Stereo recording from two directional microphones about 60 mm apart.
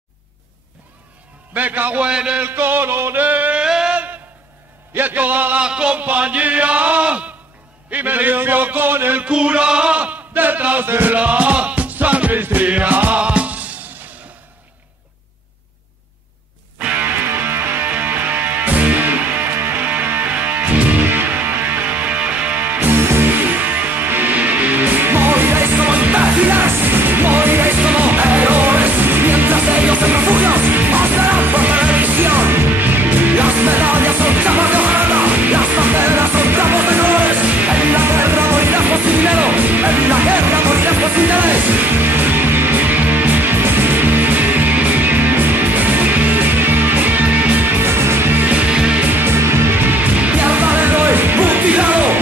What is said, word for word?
Me cago en el coronel y en toda la compañía, y me limpio con el cura detrás de la sacristía. Moriréis como imbéciles, moriréis como héroes, mientras ellos en refugios os verán por televisión. Las medallas son capas de hojalata, las banderas son trapos de colores. En la guerra morirás por sin dinero, en la guerra morirás por sin interés. Mierda de héroe mutilado,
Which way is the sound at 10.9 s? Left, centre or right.
Right.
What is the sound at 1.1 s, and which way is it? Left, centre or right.
A man's voice, right.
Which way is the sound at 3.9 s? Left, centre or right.
Right.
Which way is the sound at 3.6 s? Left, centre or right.
Centre.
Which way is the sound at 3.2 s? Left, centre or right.
Right.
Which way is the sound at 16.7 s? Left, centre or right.
Right.